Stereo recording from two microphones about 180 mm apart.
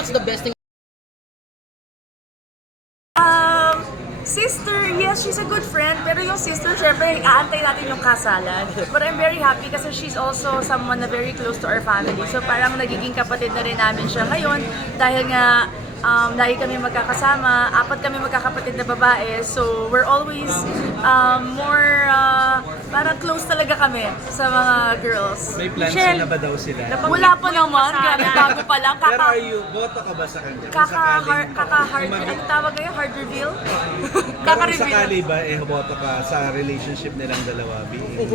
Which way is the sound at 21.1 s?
5° left (ahead or behind).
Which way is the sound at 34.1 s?
Centre (ahead or behind).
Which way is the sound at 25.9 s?
Centre (ahead or behind).